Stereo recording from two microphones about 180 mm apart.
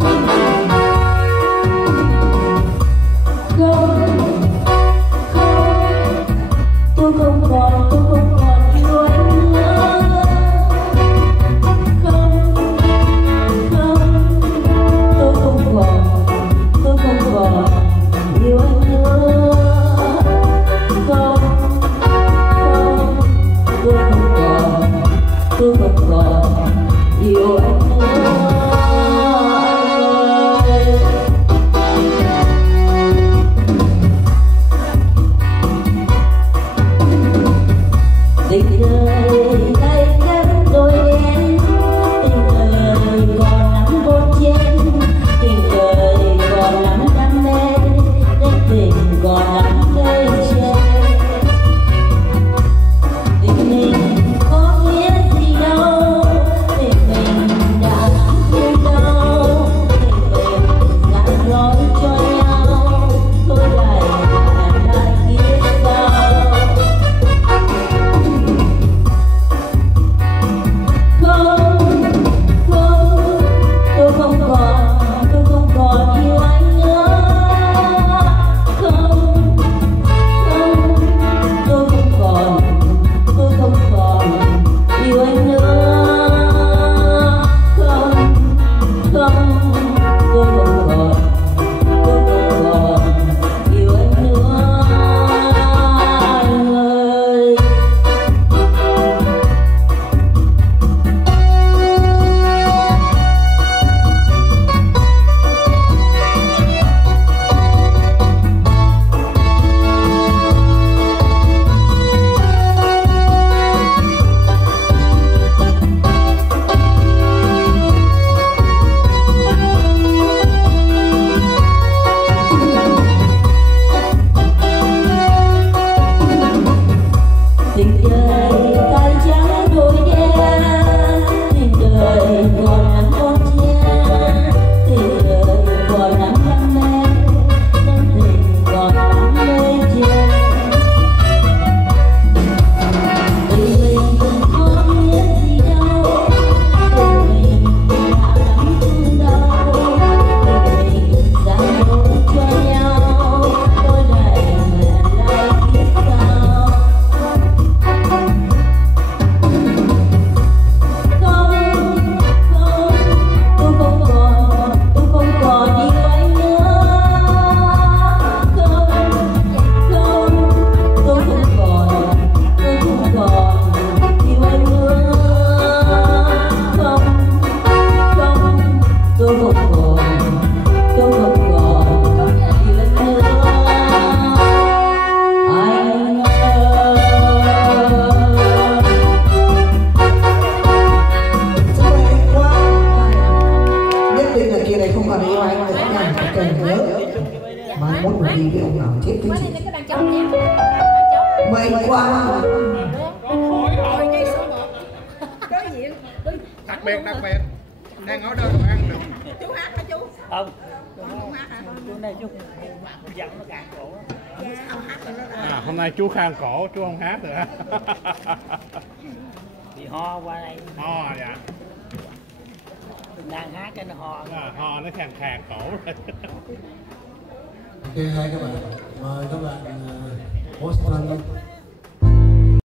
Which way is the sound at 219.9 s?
5° left (ahead or behind).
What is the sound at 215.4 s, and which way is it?
Speech, 60° right (ahead or behind).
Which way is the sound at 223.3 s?
5° left (ahead or behind).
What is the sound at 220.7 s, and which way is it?
Speech, 50° right (ahead or behind).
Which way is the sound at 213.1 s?
10° left (ahead or behind).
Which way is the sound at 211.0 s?
60° left (ahead or behind).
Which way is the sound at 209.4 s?
60° left (ahead or behind).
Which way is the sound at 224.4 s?
50° right (ahead or behind).